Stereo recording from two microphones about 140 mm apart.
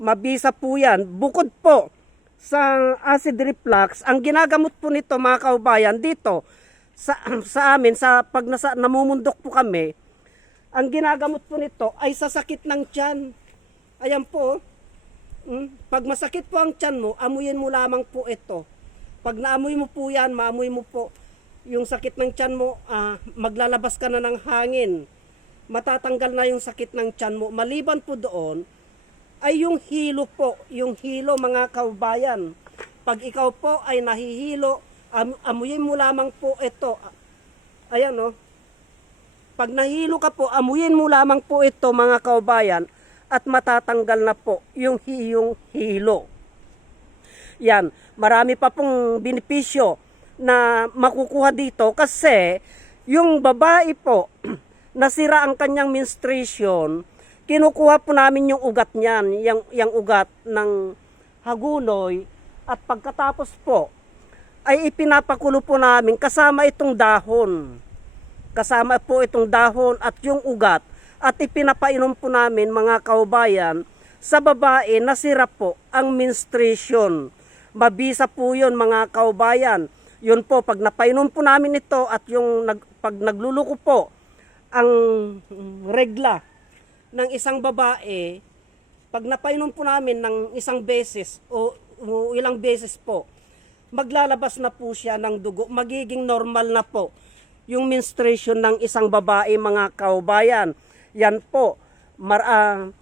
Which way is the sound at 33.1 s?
50° right (ahead or behind).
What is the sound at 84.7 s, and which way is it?
Speech, 30° right (ahead or behind).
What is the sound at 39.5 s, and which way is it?
A man's voice, 50° right (ahead or behind).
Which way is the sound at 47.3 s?
10° right (ahead or behind).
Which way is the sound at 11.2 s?
10° left (ahead or behind).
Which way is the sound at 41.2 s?
40° right (ahead or behind).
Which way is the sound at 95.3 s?
60° right (ahead or behind).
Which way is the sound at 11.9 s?
40° right (ahead or behind).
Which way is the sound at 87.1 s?
60° right (ahead or behind).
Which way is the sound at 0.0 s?
15° right (ahead or behind).